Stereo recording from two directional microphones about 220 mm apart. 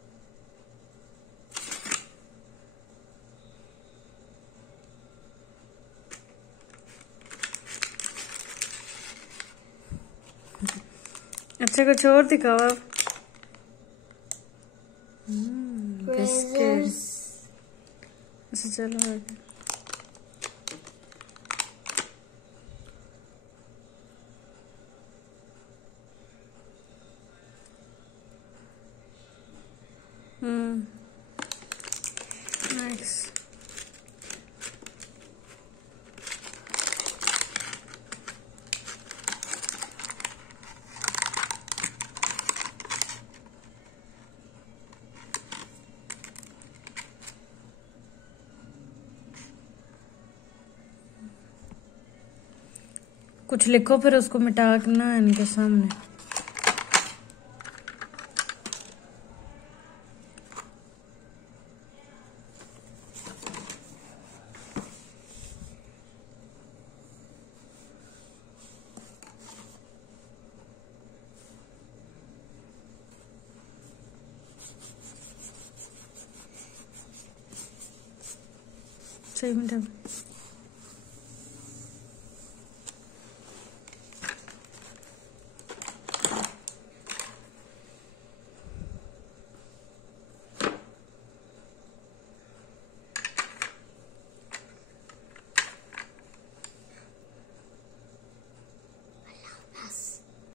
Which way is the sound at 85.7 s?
25° right (ahead or behind).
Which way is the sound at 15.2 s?
20° right (ahead or behind).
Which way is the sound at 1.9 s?
5° left (ahead or behind).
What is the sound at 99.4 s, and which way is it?
Cat, 40° right (ahead or behind).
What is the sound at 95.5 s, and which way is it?
Typing, 10° left (ahead or behind).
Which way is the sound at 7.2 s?
Centre (ahead or behind).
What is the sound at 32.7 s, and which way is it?
Typing, 15° left (ahead or behind).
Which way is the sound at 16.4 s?
20° right (ahead or behind).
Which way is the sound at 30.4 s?
5° left (ahead or behind).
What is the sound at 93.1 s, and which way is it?
Computer keyboard, 10° left (ahead or behind).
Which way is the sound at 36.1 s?
Centre (ahead or behind).